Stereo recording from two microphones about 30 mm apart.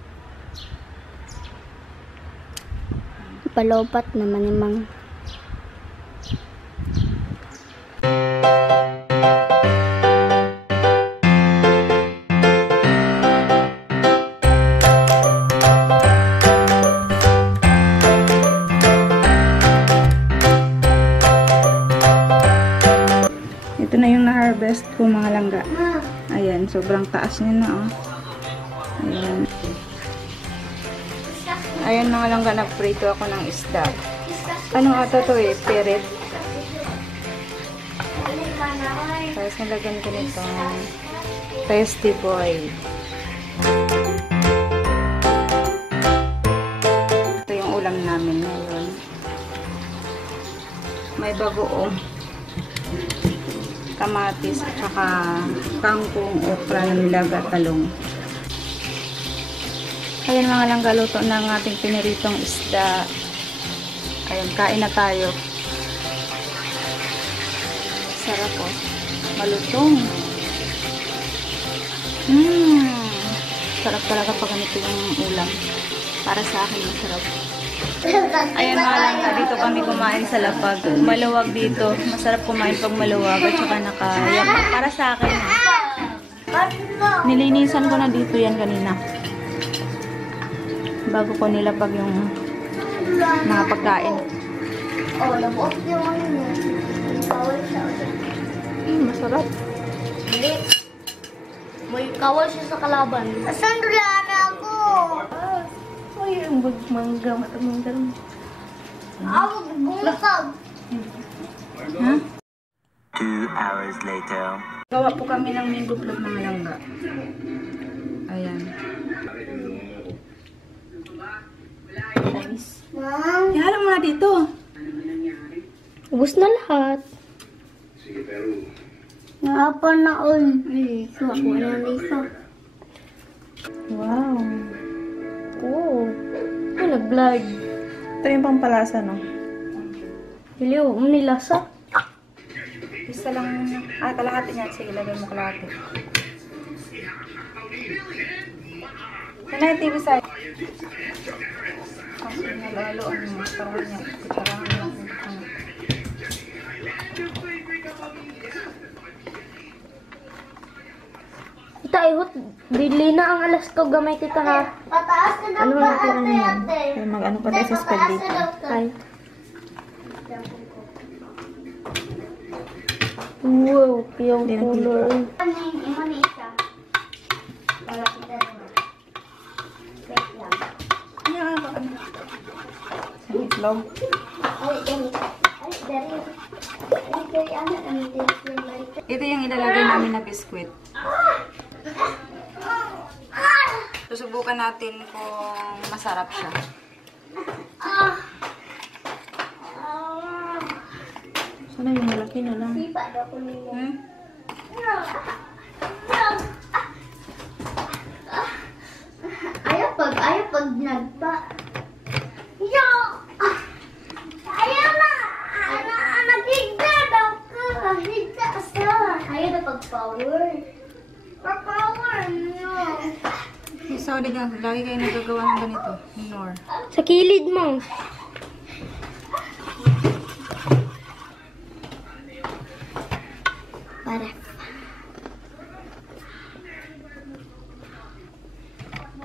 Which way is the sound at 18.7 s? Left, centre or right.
Centre.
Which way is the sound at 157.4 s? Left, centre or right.
Centre.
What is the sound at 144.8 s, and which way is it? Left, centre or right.
A child's voice, centre.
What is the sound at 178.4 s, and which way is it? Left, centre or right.
Stir, centre.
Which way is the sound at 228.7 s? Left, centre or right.
Centre.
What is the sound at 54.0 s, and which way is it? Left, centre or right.
A woman's voice, centre.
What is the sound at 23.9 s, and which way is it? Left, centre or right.
Music, centre.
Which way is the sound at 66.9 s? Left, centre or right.
Right.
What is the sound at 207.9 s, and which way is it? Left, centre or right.
Dog, centre.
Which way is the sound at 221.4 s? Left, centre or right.
Centre.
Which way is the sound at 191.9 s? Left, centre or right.
Centre.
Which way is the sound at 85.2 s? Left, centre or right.
Centre.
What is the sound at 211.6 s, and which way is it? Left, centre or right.
Typing, right.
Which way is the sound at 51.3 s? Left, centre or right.
Centre.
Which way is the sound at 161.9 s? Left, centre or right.
Centre.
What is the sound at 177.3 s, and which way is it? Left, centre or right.
Stir, right.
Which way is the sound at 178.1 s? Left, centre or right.
Centre.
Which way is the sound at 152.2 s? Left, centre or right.
Centre.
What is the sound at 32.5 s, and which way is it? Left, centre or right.
Speech, centre.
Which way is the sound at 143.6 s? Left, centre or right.
Centre.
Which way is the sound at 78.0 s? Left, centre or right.
Right.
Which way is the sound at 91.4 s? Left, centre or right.
Centre.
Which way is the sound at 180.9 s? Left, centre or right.
Right.